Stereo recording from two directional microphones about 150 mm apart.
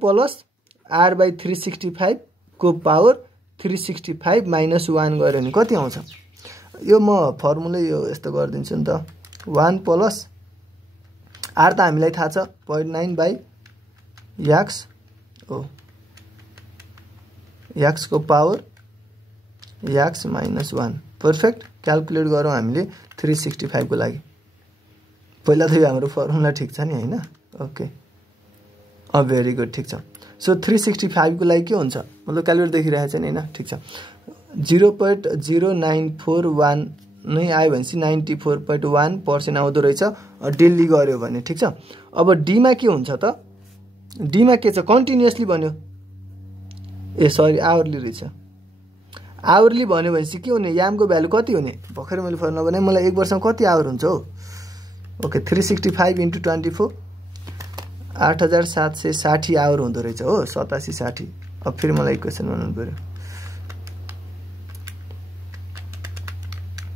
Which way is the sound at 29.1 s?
25° right (ahead or behind).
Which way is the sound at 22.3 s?
25° right (ahead or behind).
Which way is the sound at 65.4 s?
20° right (ahead or behind).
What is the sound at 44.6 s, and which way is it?
Speech, 40° right (ahead or behind).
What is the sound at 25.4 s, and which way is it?
Speech, 25° right (ahead or behind).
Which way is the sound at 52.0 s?
20° right (ahead or behind).